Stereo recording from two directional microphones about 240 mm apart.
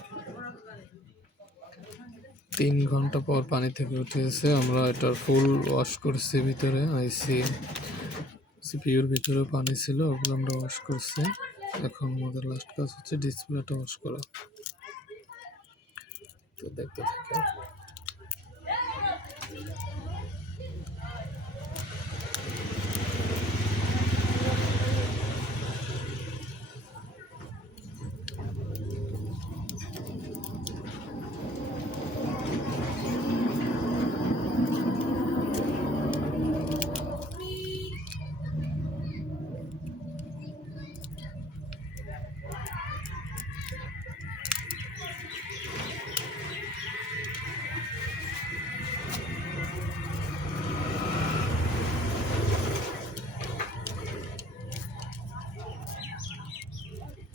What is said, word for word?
তিন ঘন্টা পর পানি থেকে উঠে এসে আমরা এটার ফুল ওয়াশ করছি। ভিতরে আইসি সিপিইউর ভিতরে পানি ছিল, ওগুলো আমরা ওয়াশ করছি। এখন আমাদের লাস্ট কাজ হচ্ছে ডিসপ্লেটা ওয়াশ করা। তো দেখতে থাকি।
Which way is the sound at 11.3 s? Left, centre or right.
Left.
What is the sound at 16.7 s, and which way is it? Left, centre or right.
Speech, left.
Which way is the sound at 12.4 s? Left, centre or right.
Left.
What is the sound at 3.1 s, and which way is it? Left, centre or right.
Speech, left.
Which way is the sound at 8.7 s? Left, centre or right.
Left.